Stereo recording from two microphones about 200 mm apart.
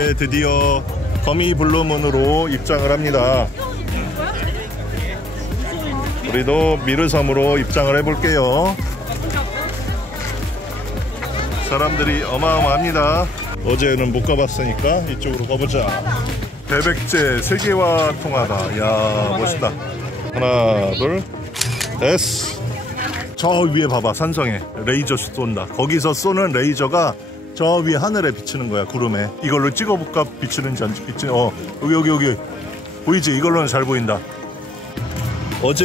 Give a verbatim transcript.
네, 드디어 거미 블루문으로 입장을 합니다. 우리도 미르섬으로 입장을 해볼게요. 사람들이 어마어마합니다. 어제는 못 가봤으니까 이쪽으로 가보자. 배백제 세계화 통하다. 이야, 멋있다. 하나 둘 됐어. 저 위에 봐봐, 산성에 레이저 쏜다. 거기서 쏘는 레이저가 저 위에 하늘에 비치는 거야, 구름에. 이걸로 찍어볼까? 비치는지 안 비치는. 어 여기 여기 여기 보이지? 이걸로는 잘 보인다. 어제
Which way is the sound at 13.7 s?
40° left (ahead or behind).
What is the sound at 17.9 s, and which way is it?
Speech, 10° left (ahead or behind).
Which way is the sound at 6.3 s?
5° left (ahead or behind).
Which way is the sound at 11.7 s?
10° left (ahead or behind).